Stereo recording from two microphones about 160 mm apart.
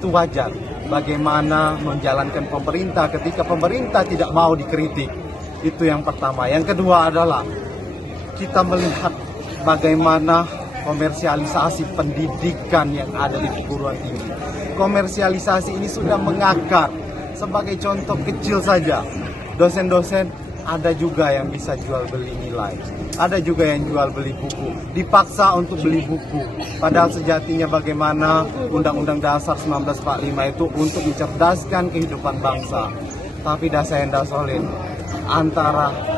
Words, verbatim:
Itu wajar bagaimana menjalankan pemerintah ketika pemerintah tidak mau dikritik. Itu yang pertama. Yang kedua adalah kita melihat bagaimana komersialisasi pendidikan yang ada di perguruan tinggi. Komersialisasi ini sudah mengakar. Sebagai contoh kecil saja, dosen-dosen ada juga yang bisa jual beli nilai, ada juga yang jual beli buku, dipaksa untuk beli buku. Padahal sejatinya bagaimana Undang-Undang Dasar seribu sembilan ratus empat puluh lima itu untuk mencerdaskan kehidupan bangsa. Tapi Dasaenda Solin antara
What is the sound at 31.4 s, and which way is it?
A man's voice, 20° left (ahead or behind).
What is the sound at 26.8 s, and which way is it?
A man's voice, 10° left (ahead or behind).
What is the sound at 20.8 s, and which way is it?
A man's voice, 15° right (ahead or behind).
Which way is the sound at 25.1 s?
15° left (ahead or behind).